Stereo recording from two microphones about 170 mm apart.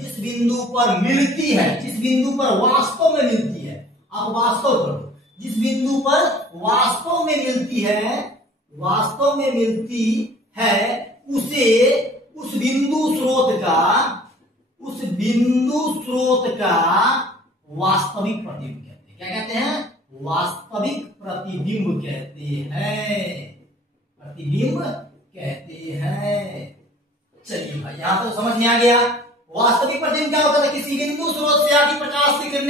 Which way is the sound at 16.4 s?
Centre (ahead or behind).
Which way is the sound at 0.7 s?
Centre (ahead or behind).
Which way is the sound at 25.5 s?
Centre (ahead or behind).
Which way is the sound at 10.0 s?
Centre (ahead or behind).